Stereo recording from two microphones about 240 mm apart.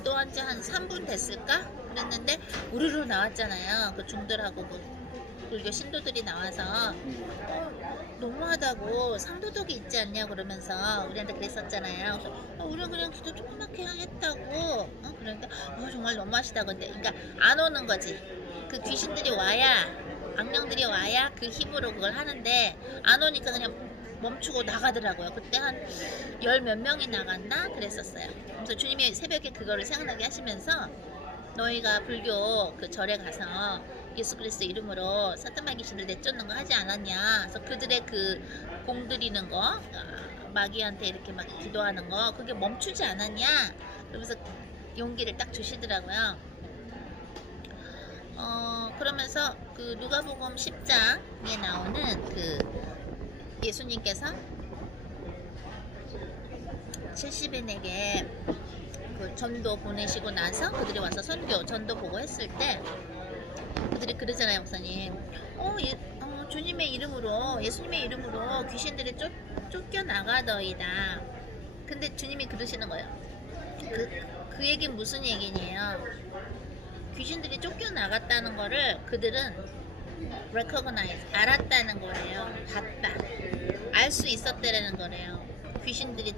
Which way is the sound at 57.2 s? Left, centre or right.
Left.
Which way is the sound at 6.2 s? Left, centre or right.
Left.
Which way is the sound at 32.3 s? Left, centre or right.
Left.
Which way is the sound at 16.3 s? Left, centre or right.
Left.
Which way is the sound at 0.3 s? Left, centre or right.
Left.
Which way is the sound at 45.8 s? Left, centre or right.
Left.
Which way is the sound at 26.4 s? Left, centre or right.
Left.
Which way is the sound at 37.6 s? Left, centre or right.
Left.